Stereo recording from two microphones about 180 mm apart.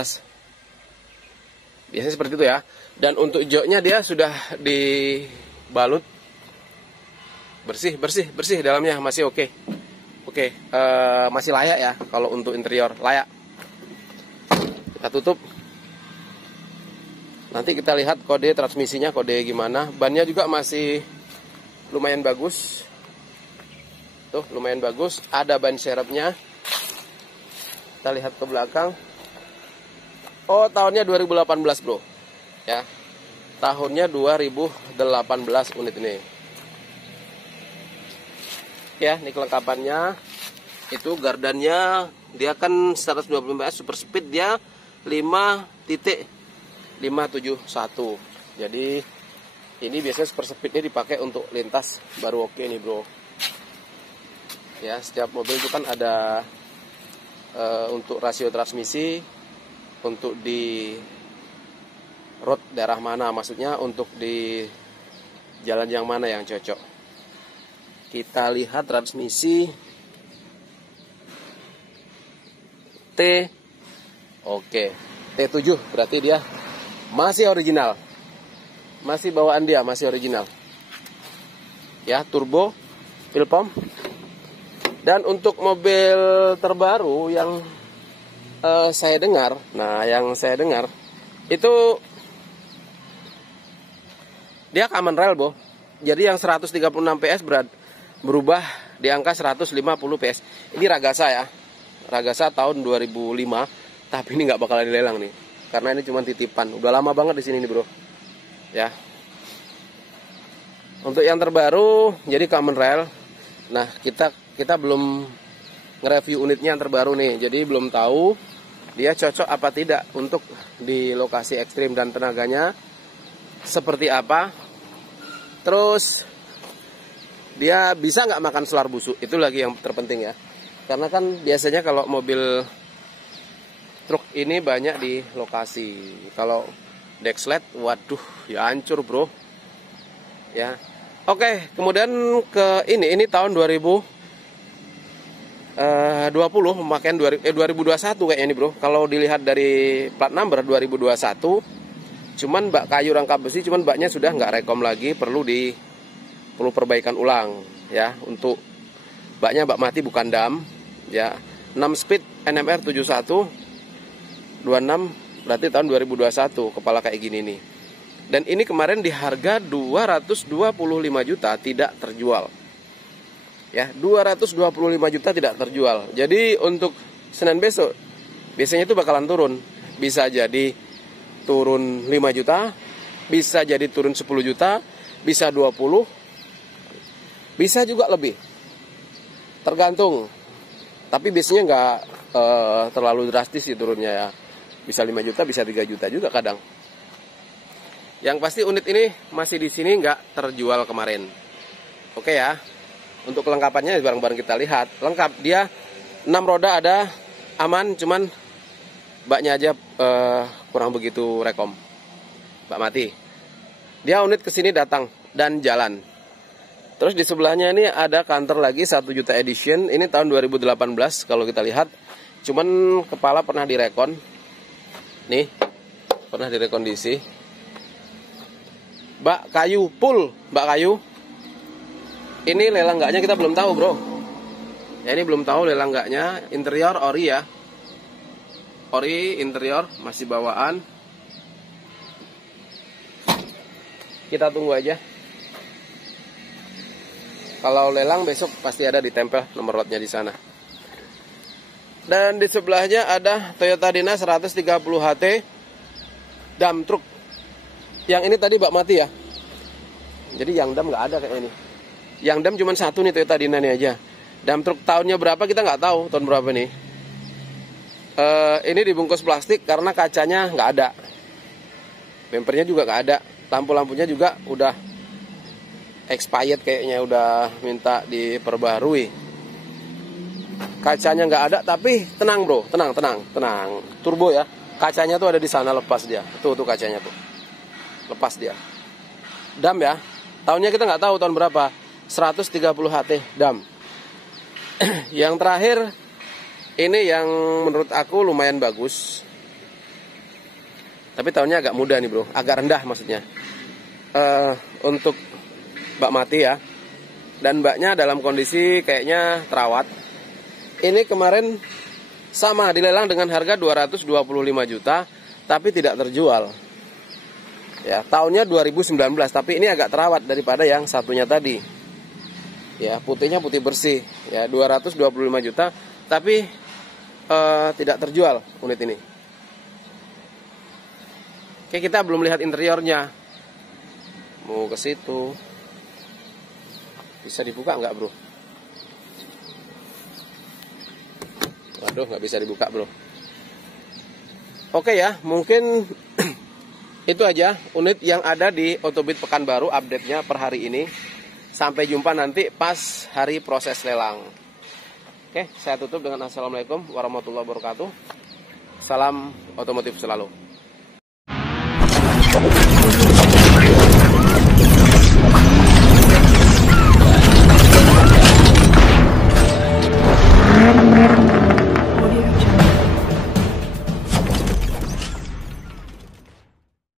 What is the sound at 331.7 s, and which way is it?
A man's voice, centre (ahead or behind).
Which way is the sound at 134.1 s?
5° right (ahead or behind).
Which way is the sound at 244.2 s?
10° right (ahead or behind).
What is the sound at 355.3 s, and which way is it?
A man's voice, 5° right (ahead or behind).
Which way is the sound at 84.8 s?
15° right (ahead or behind).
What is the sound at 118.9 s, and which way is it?
Speech, 15° right (ahead or behind).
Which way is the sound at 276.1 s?
Centre (ahead or behind).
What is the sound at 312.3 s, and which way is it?
A man's voice, 20° left (ahead or behind).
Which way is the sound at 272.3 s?
5° right (ahead or behind).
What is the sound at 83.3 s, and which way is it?
Speech, 15° right (ahead or behind).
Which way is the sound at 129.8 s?
15° left (ahead or behind).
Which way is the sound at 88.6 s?
25° left (ahead or behind).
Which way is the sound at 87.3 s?
5° left (ahead or behind).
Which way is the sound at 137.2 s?
Centre (ahead or behind).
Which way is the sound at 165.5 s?
5° right (ahead or behind).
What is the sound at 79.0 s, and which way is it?
Speech, 10° right (ahead or behind).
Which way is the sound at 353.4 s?
Centre (ahead or behind).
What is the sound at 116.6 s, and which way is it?
A man's voice, 10° right (ahead or behind).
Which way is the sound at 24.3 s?
5° left (ahead or behind).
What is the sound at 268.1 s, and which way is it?
Speech, 5° left (ahead or behind).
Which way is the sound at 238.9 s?
Centre (ahead or behind).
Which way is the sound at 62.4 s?
Centre (ahead or behind).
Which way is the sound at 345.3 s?
15° left (ahead or behind).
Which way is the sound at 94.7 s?
Centre (ahead or behind).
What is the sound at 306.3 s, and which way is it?
A man's voice, 15° left (ahead or behind).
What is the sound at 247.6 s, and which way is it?
Speech, 15° right (ahead or behind).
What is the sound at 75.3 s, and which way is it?
Speech, 20° right (ahead or behind).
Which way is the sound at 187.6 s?
15° left (ahead or behind).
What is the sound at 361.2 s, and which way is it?
Music, centre (ahead or behind).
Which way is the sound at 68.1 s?
15° left (ahead or behind).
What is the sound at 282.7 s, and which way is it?
A man's voice, centre (ahead or behind).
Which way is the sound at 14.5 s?
10° right (ahead or behind).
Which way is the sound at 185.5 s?
20° left (ahead or behind).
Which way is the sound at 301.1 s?
Centre (ahead or behind).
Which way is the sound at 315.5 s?
15° left (ahead or behind).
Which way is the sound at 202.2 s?
Centre (ahead or behind).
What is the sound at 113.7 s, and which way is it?
A man's voice, 25° right (ahead or behind).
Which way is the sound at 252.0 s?
15° right (ahead or behind).